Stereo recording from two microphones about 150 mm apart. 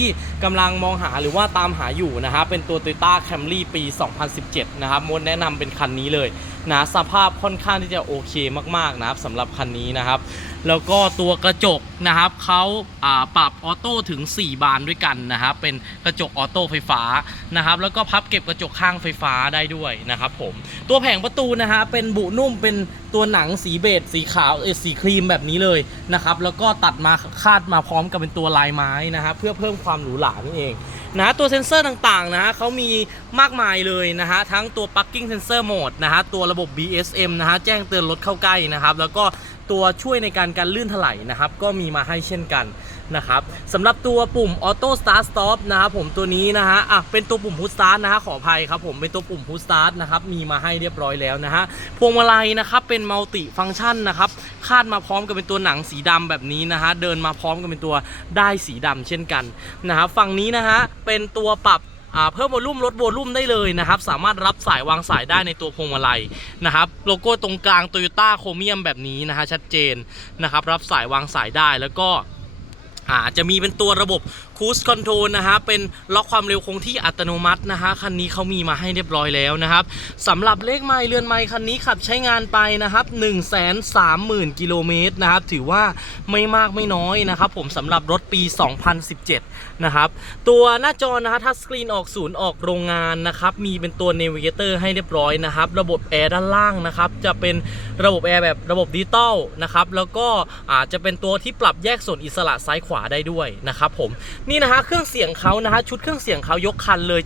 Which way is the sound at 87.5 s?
5° left (ahead or behind).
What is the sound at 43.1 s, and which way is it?
Speech, 15° right (ahead or behind).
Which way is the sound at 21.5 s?
10° right (ahead or behind).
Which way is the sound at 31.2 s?
5° right (ahead or behind).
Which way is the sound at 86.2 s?
15° left (ahead or behind).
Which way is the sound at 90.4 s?
5° right (ahead or behind).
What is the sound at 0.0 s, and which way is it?
A man's voice, 15° right (ahead or behind).